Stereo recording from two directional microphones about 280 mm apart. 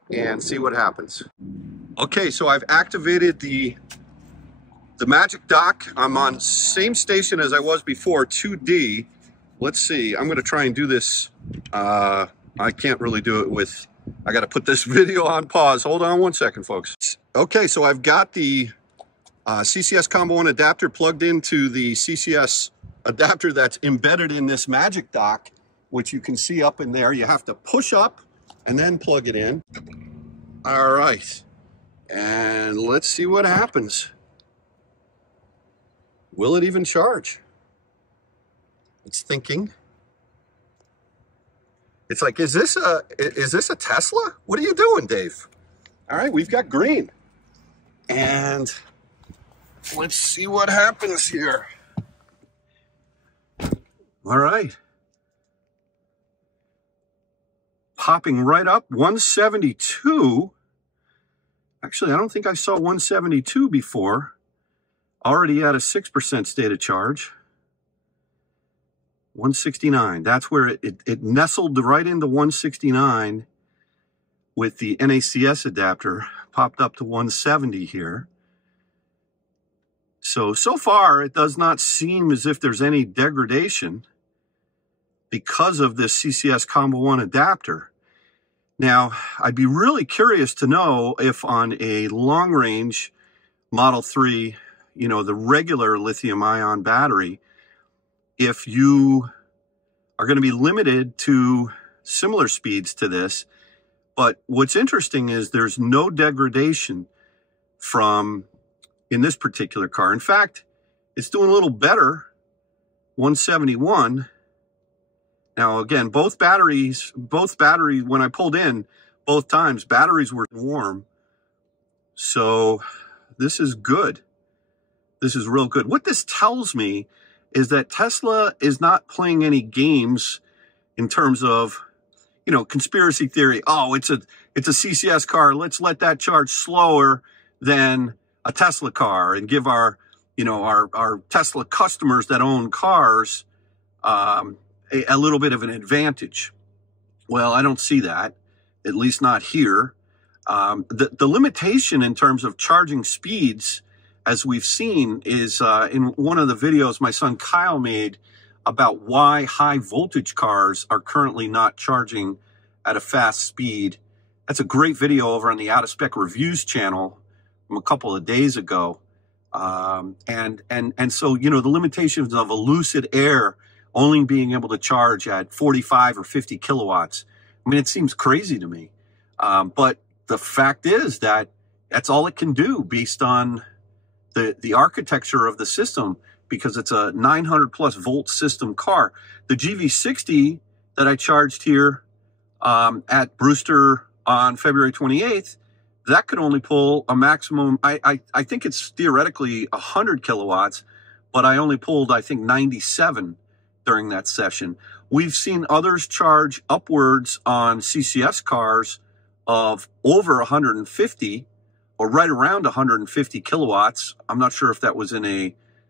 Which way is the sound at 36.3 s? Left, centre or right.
Centre.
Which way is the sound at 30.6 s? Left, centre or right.
Centre.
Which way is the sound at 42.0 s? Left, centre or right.
Centre.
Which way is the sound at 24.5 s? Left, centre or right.
Right.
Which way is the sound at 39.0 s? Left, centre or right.
Centre.